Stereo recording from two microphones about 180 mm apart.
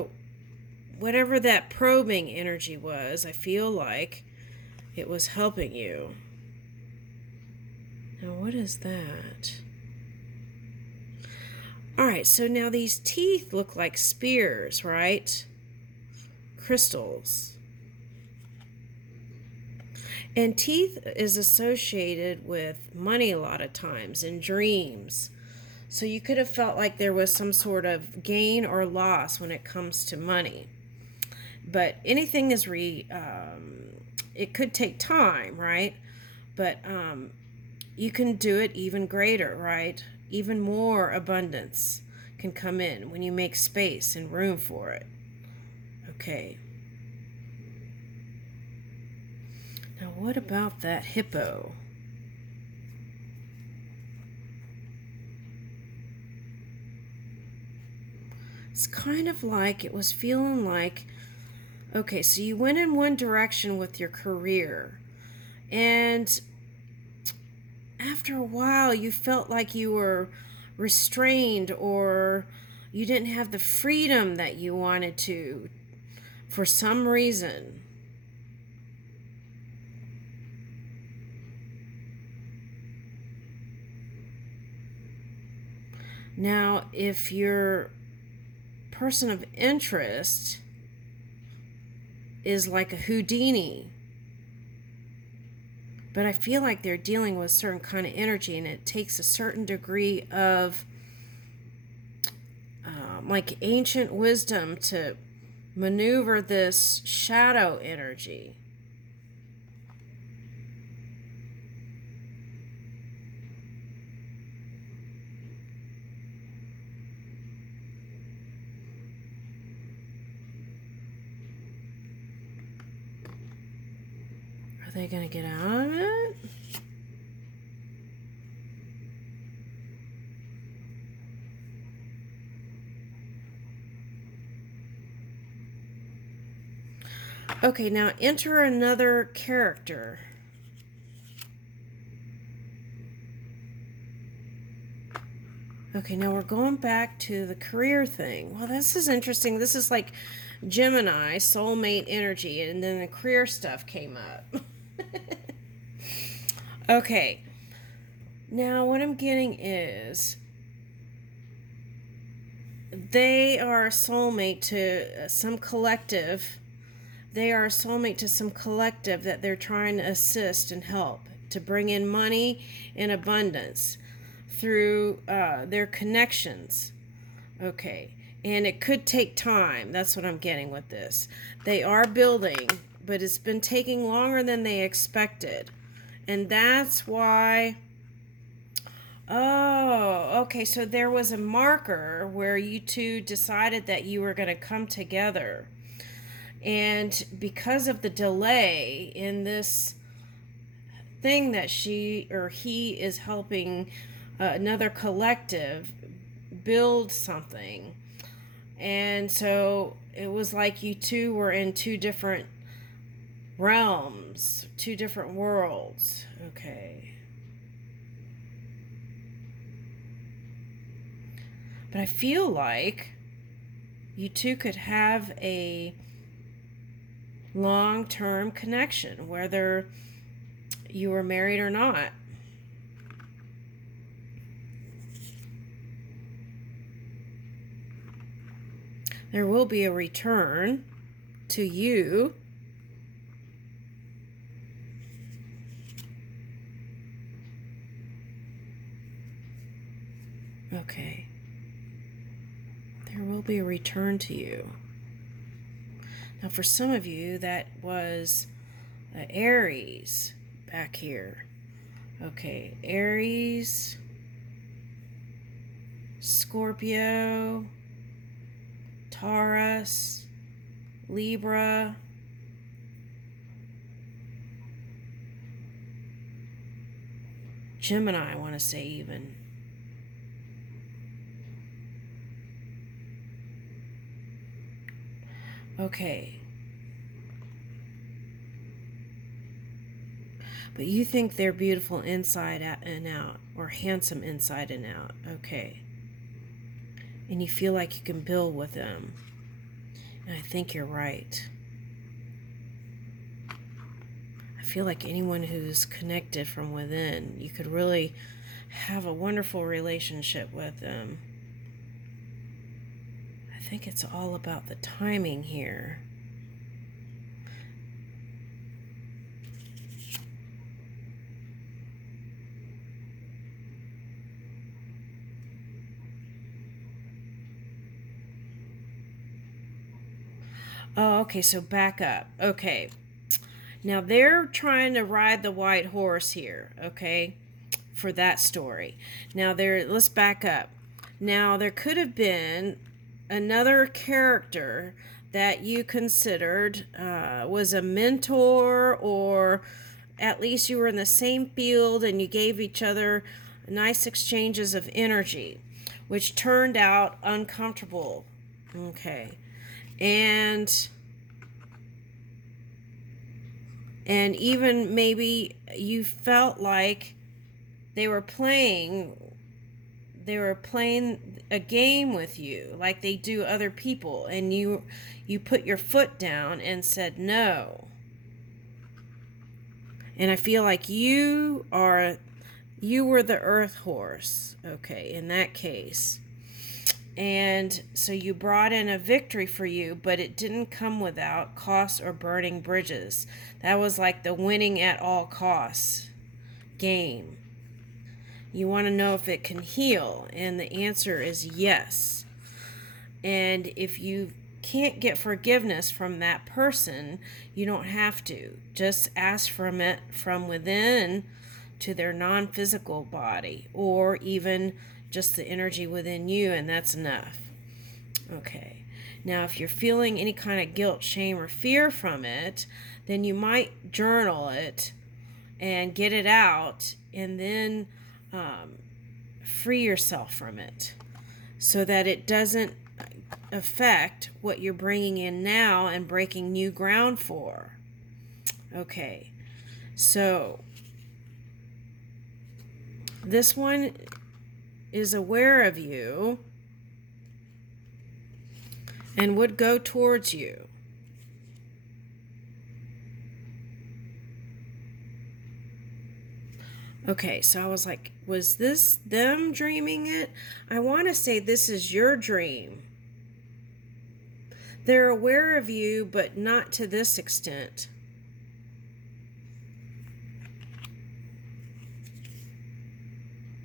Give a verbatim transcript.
whatever that probing energy was, I feel like it was helping you. Now, what is that? All right, so now these teeth look like spears, right? Crystals. And teeth is associated with money a lot of times and dreams. So you could have felt like there was some sort of gain or loss when it comes to money. But anything is re, um, it could take time, right? But um, you can do it even greater, right? Even more abundance can come in when you make space and room for it. Okay. Now, what about that hippo? It's kind of like it was feeling like, okay, so you went in one direction with your career, and after a while you felt like you were restrained, or you didn't have the freedom that you wanted to for some reason. Now, if your person of interest is like a Houdini, but I feel like they're dealing with a certain kind of energy, and it takes a certain degree of um, like ancient wisdom to maneuver this shadow energy. Are they going to get out of it? Okay, now enter another character. Okay, now we're going back to the career thing. Well, this is interesting. This is like Gemini, soulmate energy, and then the career stuff came up. Okay, now what I'm getting is they are a soulmate to some collective. They are a soulmate to some collective that they're trying to assist and help to bring in money in abundance through uh, their connections. Okay, and it could take time. That's what I'm getting with this. They are building, but it's been taking longer than they expected. And that's why, oh, okay, so there was a marker where you two decided that you were going to come together. And because of the delay in this thing that she or he is helping uh, another collective build something. And so it was like you two were in two different realms, two different worlds. Okay. But I feel like you two could have a long-term connection, whether you were married or not. There will be a return to you. Okay. There will be a return to you. Now, for some of you, that was uh, Aries back here. Okay, Aries, Scorpio, Taurus, Libra, Gemini, I want to say even. Okay. But you think they're beautiful inside and out, or handsome inside and out. Okay. And you feel like you can build with them. And I think you're right. I feel like anyone who's connected from within, you could really have a wonderful relationship with them. I think it's all about the timing here. Oh, okay, so back up. Okay. Now they're trying to ride the white horse here, okay, for that story. Now there, let's back up. Now there could have been another character that you considered uh, was a mentor, or at least you were in the same field and you gave each other nice exchanges of energy, which turned out uncomfortable. Okay. And and even maybe you felt like they were playing they were playing a game with you like they do other people, and you you put your foot down and said no. And I feel like you are you were the earth horse, okay, in that case. And so you brought in a victory for you, but it didn't come without cost or burning bridges. That was like the winning at all costs game. You want to know if it can heal, and the answer is yes. And if you can't get forgiveness from that person, you don't have to. Just ask from it from within to their non-physical body, or even just the energy within you, and that's enough. Okay. Now, if you're feeling any kind of guilt, shame, or fear from it, then you might journal it and get it out, and then um, free yourself from it so that it doesn't affect what you're bringing in now and breaking new ground for. Okay. So, this one is aware of you and would go towards you. Okay, so I was like, was this them dreaming it? I want to say this is your dream. They're aware of you, but not to this extent.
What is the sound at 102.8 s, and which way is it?
Speech, 60° right (ahead or behind).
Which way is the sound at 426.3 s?
60° right (ahead or behind).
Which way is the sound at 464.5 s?
60° right (ahead or behind).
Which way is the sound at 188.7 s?
55° right (ahead or behind).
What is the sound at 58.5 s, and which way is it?
Speech, 60° right (ahead or behind).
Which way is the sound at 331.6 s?
60° right (ahead or behind).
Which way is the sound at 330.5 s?
60° right (ahead or behind).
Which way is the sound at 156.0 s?
55° right (ahead or behind).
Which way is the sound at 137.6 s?
55° right (ahead or behind).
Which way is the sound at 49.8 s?
60° right (ahead or behind).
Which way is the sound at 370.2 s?
60° right (ahead or behind).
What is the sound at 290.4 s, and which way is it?
Speech, 55° right (ahead or behind).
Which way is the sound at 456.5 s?
60° right (ahead or behind).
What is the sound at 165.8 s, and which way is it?
Speech, 60° right (ahead or behind).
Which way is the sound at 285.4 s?
60° right (ahead or behind).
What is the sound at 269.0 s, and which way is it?
Speech, 60° right (ahead or behind).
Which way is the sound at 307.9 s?
60° right (ahead or behind).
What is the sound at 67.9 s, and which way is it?
Speech, 60° right (ahead or behind).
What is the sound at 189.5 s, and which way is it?
Speech, 60° right (ahead or behind).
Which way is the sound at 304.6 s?
60° right (ahead or behind).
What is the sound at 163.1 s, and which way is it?
Speech, 60° right (ahead or behind).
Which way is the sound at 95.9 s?
60° right (ahead or behind).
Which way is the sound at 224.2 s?
60° right (ahead or behind).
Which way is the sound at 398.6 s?
60° right (ahead or behind).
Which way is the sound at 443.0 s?
60° right (ahead or behind).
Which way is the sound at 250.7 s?
55° right (ahead or behind).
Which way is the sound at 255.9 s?
55° right (ahead or behind).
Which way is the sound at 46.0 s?
60° right (ahead or behind).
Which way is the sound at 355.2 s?
60° right (ahead or behind).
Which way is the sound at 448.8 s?
60° right (ahead or behind).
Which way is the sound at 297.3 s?
60° right (ahead or behind).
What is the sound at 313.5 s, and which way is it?
Speech, 60° right (ahead or behind).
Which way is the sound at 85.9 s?
60° right (ahead or behind).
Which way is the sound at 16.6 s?
60° right (ahead or behind).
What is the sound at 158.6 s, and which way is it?
Speech, 60° right (ahead or behind).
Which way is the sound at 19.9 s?
55° right (ahead or behind).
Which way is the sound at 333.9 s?
60° right (ahead or behind).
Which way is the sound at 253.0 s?
55° right (ahead or behind).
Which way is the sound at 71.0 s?
60° right (ahead or behind).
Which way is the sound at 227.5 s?
60° right (ahead or behind).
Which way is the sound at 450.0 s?
60° right (ahead or behind).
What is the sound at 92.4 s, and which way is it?
Speech, 60° right (ahead or behind).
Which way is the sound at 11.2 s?
60° right (ahead or behind).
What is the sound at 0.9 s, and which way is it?
A woman's voice, 60° right (ahead or behind).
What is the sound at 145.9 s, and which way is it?
Speech, 60° right (ahead or behind).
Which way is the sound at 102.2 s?
60° right (ahead or behind).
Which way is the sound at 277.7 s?
60° right (ahead or behind).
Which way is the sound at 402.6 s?
60° right (ahead or behind).